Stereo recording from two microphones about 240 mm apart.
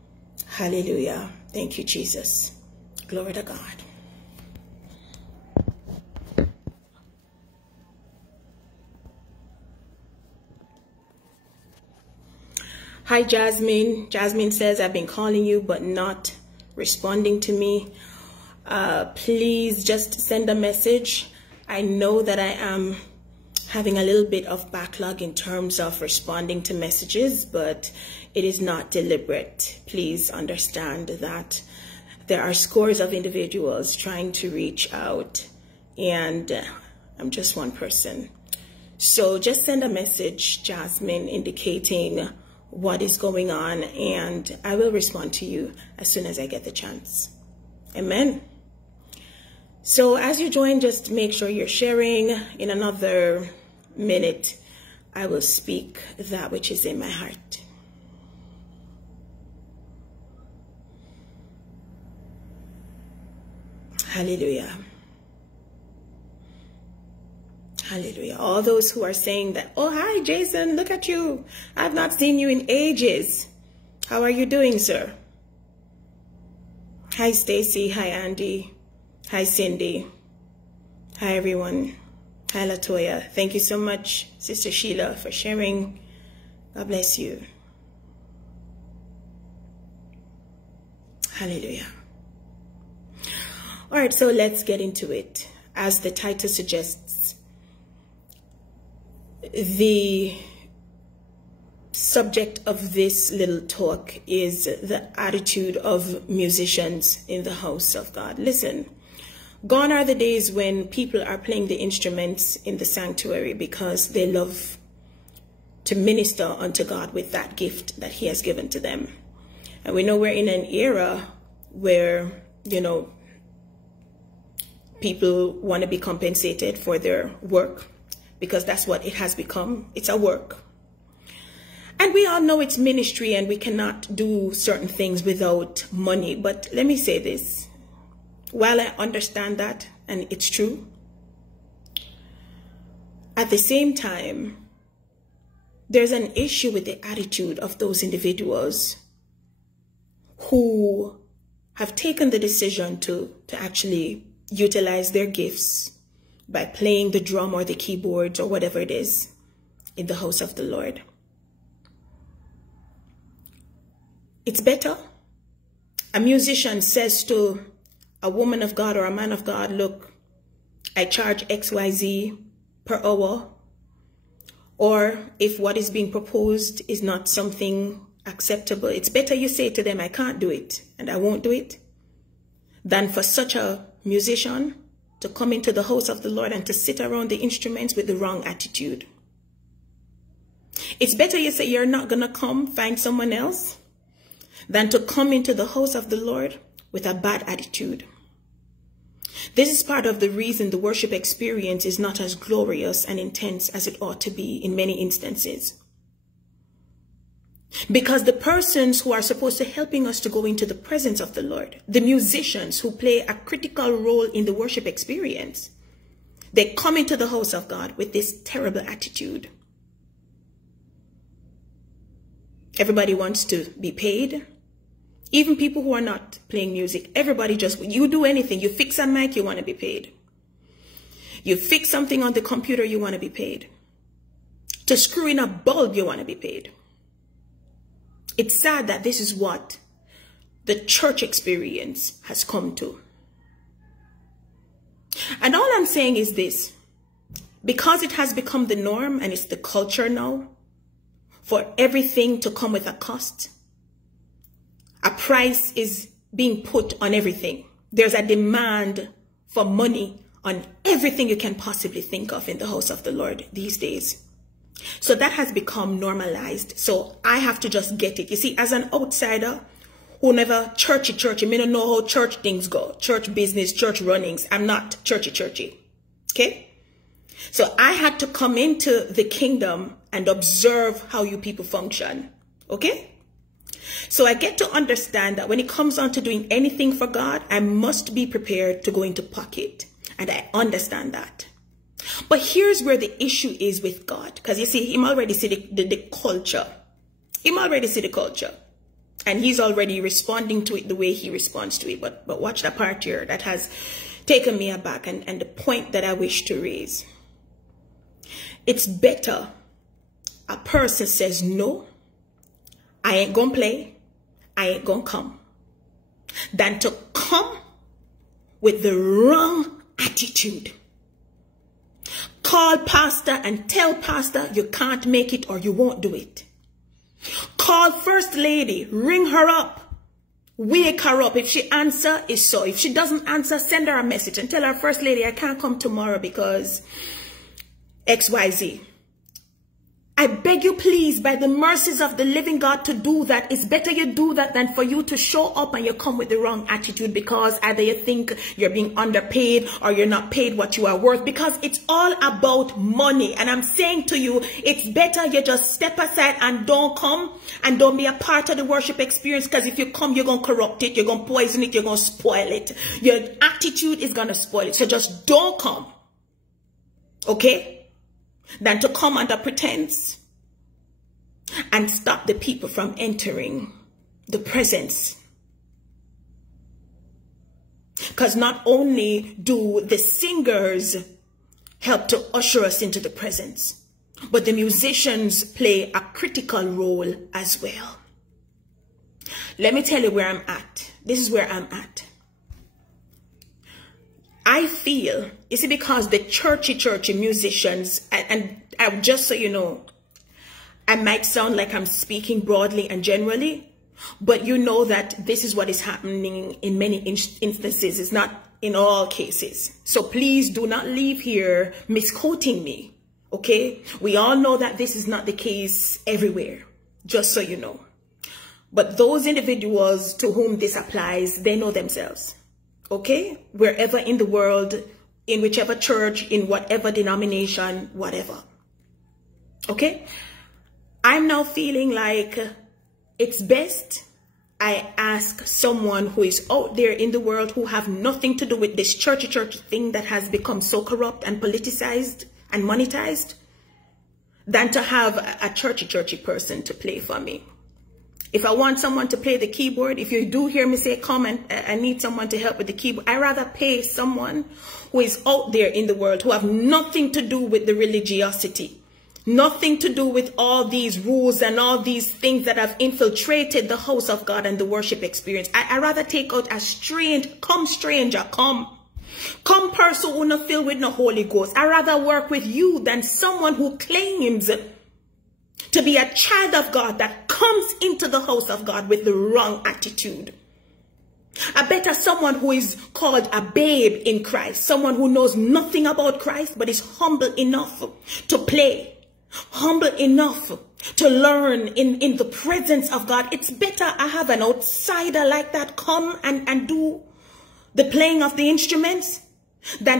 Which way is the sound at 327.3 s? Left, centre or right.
Centre.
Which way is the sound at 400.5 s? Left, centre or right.
Centre.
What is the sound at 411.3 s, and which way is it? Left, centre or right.
Speech, centre.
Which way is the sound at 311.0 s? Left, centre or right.
Centre.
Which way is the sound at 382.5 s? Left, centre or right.
Centre.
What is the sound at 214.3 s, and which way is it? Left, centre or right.
A woman's voice, centre.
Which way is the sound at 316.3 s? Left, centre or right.
Centre.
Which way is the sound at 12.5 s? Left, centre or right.
Centre.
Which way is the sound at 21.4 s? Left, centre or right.
Centre.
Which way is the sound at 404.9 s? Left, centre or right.
Right.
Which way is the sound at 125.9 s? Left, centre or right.
Centre.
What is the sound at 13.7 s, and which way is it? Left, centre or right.
Speech, centre.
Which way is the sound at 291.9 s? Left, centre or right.
Centre.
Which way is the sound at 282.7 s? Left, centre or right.
Centre.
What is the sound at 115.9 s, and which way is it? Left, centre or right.
Speech, centre.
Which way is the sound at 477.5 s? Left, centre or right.
Centre.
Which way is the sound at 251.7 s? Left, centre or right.
Centre.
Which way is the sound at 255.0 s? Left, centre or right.
Centre.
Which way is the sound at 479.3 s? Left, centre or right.
Right.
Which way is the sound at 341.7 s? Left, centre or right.
Right.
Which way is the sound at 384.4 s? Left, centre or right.
Centre.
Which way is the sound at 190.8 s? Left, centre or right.
Centre.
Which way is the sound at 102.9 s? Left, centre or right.
Centre.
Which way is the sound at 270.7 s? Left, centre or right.
Centre.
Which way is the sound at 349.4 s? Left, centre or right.
Centre.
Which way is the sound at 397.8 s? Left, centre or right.
Centre.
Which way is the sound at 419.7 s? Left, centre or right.
Centre.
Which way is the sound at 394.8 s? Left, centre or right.
Centre.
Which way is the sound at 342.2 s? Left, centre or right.
Centre.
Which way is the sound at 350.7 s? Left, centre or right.
Right.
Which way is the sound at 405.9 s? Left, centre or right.
Centre.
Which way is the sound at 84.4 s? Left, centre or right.
Centre.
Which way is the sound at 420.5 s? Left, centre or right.
Centre.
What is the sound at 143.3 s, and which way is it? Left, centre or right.
Speech, centre.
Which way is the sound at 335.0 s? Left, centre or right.
Right.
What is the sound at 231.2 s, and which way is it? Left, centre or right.
A woman's voice, centre.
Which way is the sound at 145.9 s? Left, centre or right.
Centre.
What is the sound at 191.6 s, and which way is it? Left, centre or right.
Speech, centre.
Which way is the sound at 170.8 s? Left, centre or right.
Centre.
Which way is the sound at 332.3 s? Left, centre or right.
Right.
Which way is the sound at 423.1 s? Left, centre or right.
Centre.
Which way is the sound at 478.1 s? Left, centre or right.
Right.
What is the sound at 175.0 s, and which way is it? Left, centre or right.
Speech, centre.